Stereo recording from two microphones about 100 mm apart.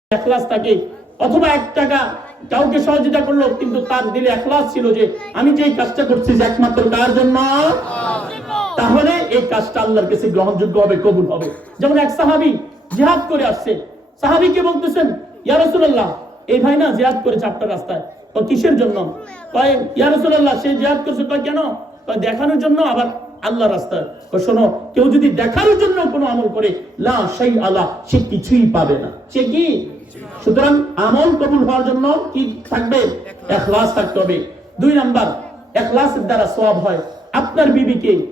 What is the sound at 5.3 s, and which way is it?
Speech, centre (ahead or behind).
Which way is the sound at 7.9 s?
10° left (ahead or behind).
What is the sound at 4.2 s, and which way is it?
A man's voice, 30° right (ahead or behind).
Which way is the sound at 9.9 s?
25° right (ahead or behind).